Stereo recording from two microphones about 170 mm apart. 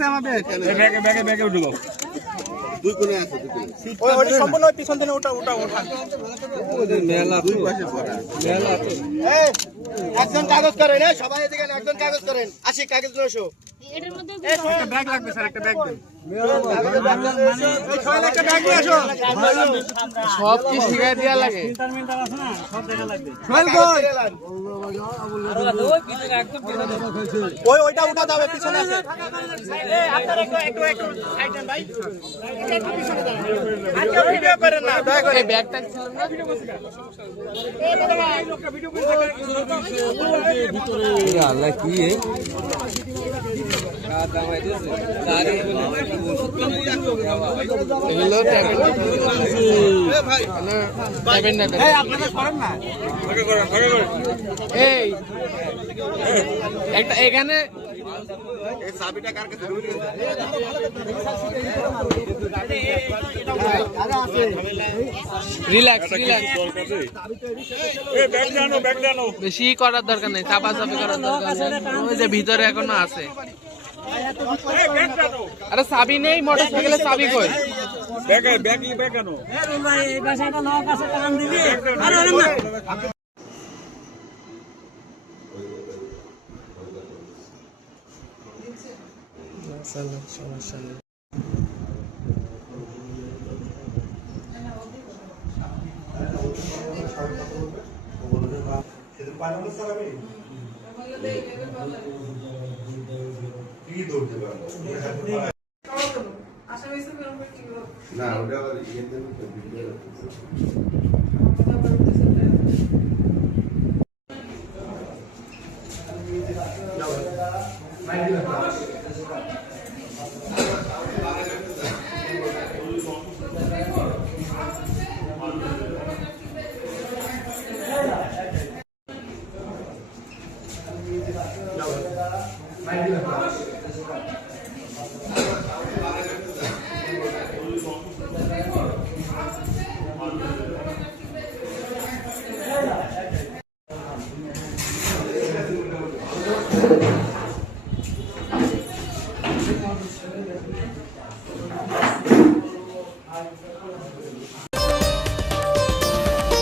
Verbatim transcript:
আমাদের ব্যাগে ব্যাগে ব্যাগে উঠে দাও দুই কোণে আছে দুই কোণে ওই ওই সম্পূর্ণ পিছন দিনে ওটা ওটা ওঠা মেলা দুই পাশে পড়া মেলা আছে এই একজন কাগজ করেন এই সবাই এদিকে একজন কাগজ করেন আসি কাগজ লইছো এটার মধ্যে একটা ব্যাগ লাগবে স্যার একটা ব্যাগ দেন এই ছয় একটা ব্যাগ নিয়ে আসো সব কি শিখাই দেয়া লাগে ইন্টারমিন্টার আছে না সব দেখা লাগবে ছয় কই ওই পিছনে একদম ওই ওইটা উঠা দাও পিছনে আছে এই আপনারা একটু একটু একটু সাইড দেন ভাই একটু পিছনে দাঁড়ান আর কেউ ভিডিও করেন না দয়া করে ব্যাগটা ছিল না ভিডিও করছি এই দাদা এই লোকটা ভিডিও করে ভিতরে আল্লাহ কি এ দাদা ভাই দিছে সারে হ্যালো ট্যাবেলেট এ ভাই ট্যাবেলেট এই আপনারা করেন না আগে করেন আগে করেন এই একটা এখানে এই চাবিটা কার কাছে ঢুকে গেছে আরে আরে আছে রিল্যাক্স রিল্যাক্স এই ব্যাগ জানো ব্যাগ জানো বেশি করার দরকার নেই চাপা চাপি করার দরকার নেই ওই যে ভিতরে এখনো আছে এই ব্যাগ জানো আরে চাবি নেই মোটরসাইকেলে চাবি কই ব্যাগ ব্যাগ ই ব্যাগ জানো এ রুল ভাই এই বাসাটা লক আছে টান দিবি আরে না সালাম সমস্যা নেই সেদিন পাইলাম স্যার আমি কি দৌড়তে পারবো না ওটা আবার ইয়ে দেন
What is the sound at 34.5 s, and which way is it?
A man's voice, 5° left (ahead or behind).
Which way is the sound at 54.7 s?
20° right (ahead or behind).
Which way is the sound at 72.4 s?
5° left (ahead or behind).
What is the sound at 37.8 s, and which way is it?
Speech, 50° right (ahead or behind).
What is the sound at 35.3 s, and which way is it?
A man's voice, 10° right (ahead or behind).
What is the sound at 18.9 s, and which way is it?
Speech, centre (ahead or behind).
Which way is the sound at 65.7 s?
45° right (ahead or behind).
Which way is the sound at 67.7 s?
60° right (ahead or behind).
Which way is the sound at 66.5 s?
65° right (ahead or behind).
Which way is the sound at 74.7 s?
55° right (ahead or behind).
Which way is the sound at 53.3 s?
60° right (ahead or behind).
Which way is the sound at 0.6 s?
65° right (ahead or behind).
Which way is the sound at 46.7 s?
70° right (ahead or behind).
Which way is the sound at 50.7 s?
55° right (ahead or behind).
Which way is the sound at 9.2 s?
40° right (ahead or behind).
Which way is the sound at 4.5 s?
20° left (ahead or behind).